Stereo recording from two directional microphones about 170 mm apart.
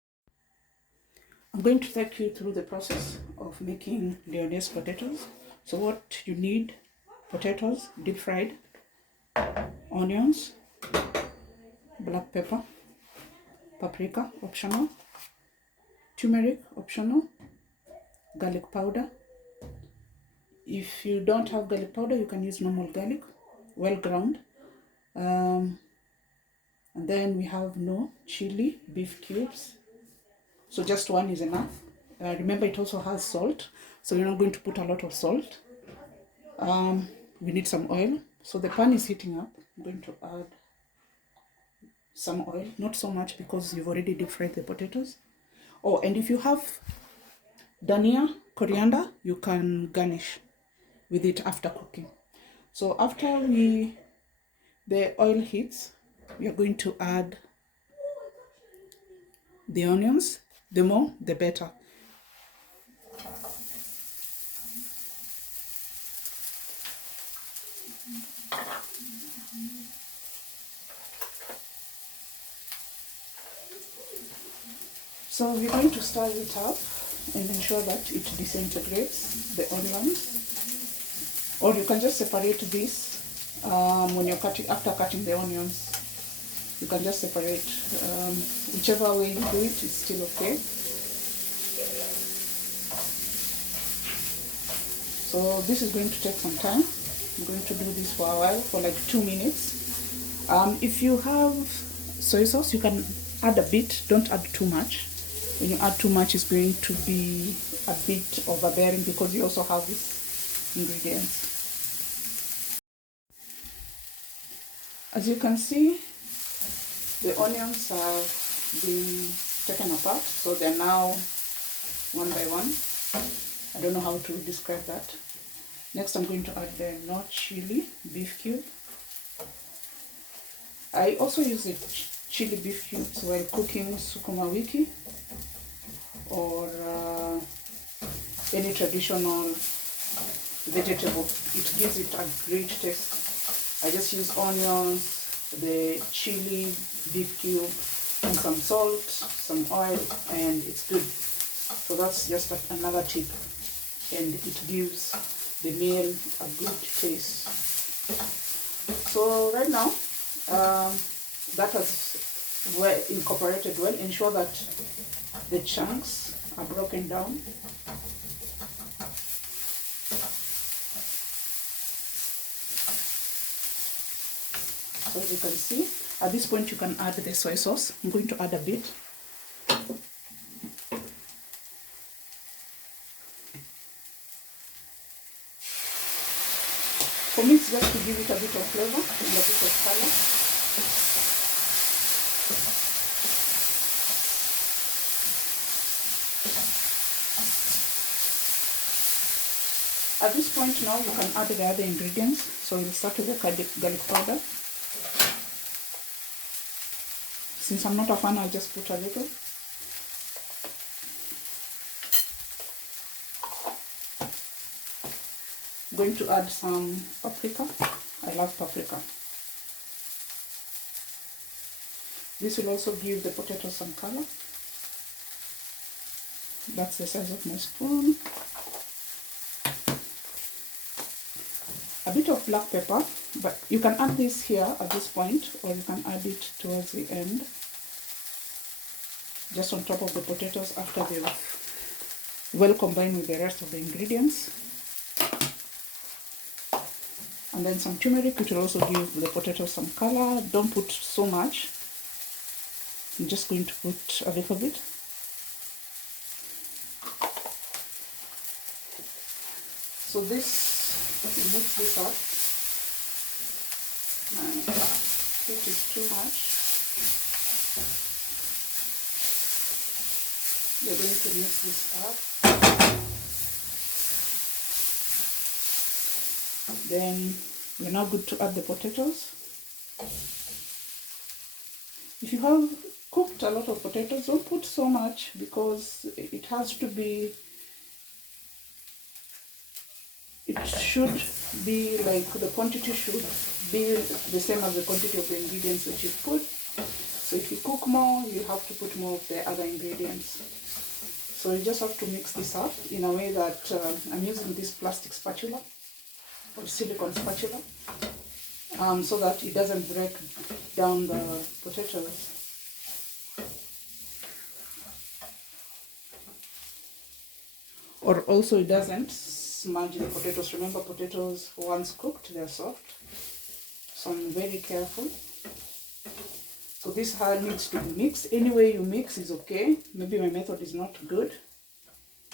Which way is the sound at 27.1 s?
45° left (ahead or behind).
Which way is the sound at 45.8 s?
45° left (ahead or behind).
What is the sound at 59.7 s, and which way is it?
Speech, 60° left (ahead or behind).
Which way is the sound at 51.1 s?
70° left (ahead or behind).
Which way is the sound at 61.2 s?
65° left (ahead or behind).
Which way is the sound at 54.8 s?
70° left (ahead or behind).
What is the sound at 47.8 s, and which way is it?
Speech, 40° left (ahead or behind).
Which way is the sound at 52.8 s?
60° left (ahead or behind).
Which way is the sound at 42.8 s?
45° left (ahead or behind).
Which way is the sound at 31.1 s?
40° left (ahead or behind).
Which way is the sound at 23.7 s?
50° left (ahead or behind).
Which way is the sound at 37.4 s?
65° left (ahead or behind).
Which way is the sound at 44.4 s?
70° left (ahead or behind).